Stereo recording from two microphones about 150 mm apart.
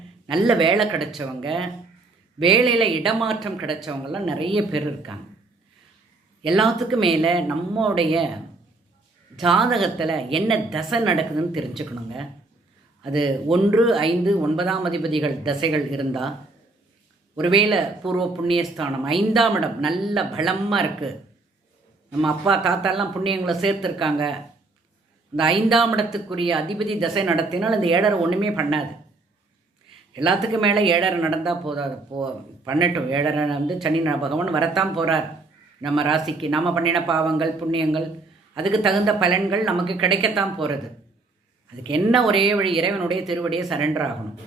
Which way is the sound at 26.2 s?
35° right (ahead or behind).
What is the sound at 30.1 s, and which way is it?
Speech, 35° right (ahead or behind).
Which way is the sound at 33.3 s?
Centre (ahead or behind).